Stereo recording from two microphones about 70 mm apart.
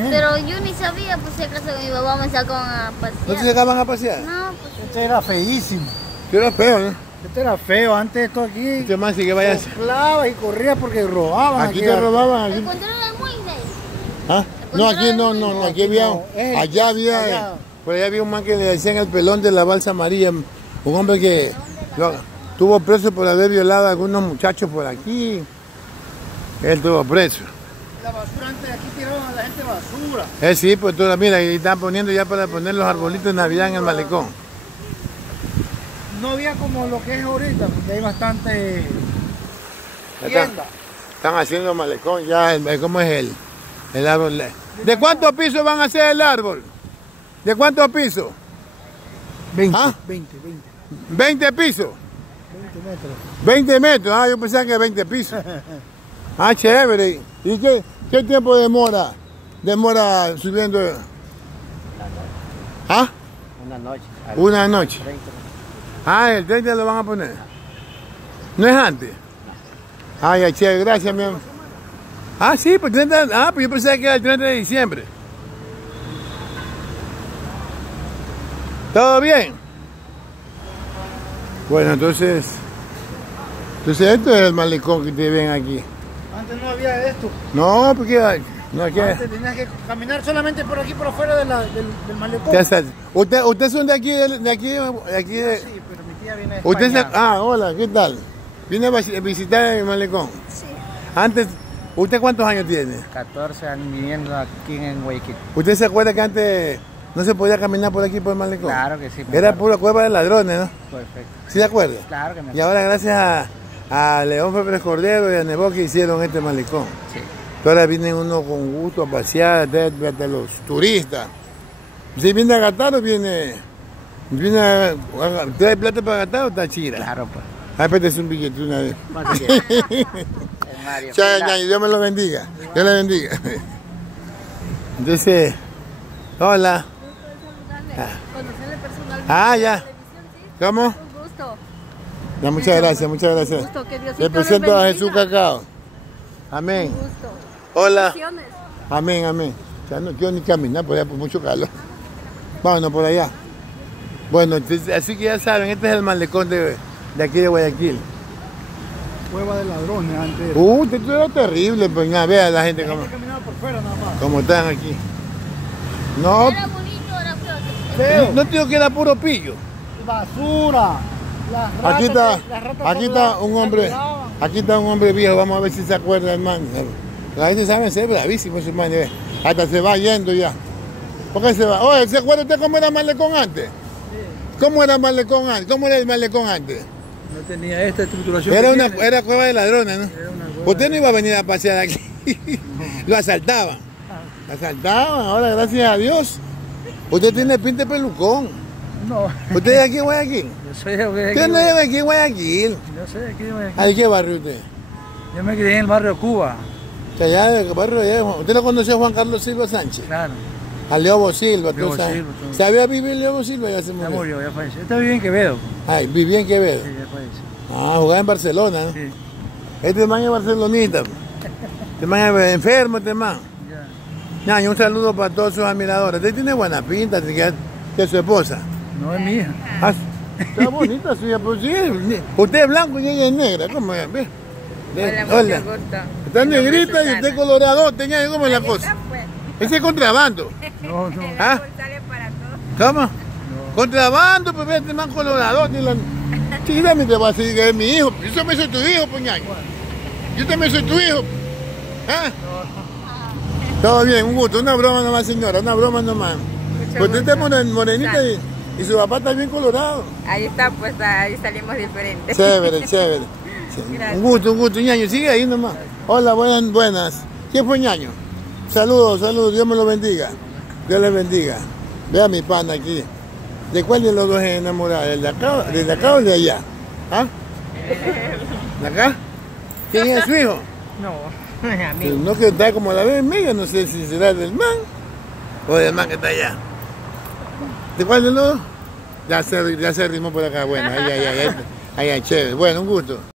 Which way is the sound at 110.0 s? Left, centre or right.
Left.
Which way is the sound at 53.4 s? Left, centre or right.
Left.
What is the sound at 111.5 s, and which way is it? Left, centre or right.
A man's voice, left.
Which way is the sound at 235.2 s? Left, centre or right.
Left.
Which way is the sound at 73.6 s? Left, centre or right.
Left.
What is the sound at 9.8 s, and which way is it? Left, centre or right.
Speech, left.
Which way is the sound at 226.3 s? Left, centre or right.
Left.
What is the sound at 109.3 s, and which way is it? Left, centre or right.
Speech, left.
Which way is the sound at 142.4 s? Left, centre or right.
Left.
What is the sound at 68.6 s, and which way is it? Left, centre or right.
A man's voice, right.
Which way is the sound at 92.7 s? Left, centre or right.
Left.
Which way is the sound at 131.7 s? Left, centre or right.
Left.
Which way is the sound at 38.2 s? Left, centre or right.
Left.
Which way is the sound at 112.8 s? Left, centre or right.
Left.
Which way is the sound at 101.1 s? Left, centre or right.
Left.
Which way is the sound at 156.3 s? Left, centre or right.
Centre.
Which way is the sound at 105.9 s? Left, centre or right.
Left.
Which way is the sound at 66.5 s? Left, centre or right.
Right.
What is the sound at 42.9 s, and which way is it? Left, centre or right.
Speech, centre.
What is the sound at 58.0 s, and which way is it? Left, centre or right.
Speech, left.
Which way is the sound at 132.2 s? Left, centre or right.
Left.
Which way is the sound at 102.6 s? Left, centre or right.
Left.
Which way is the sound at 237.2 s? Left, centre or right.
Left.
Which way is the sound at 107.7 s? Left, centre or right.
Left.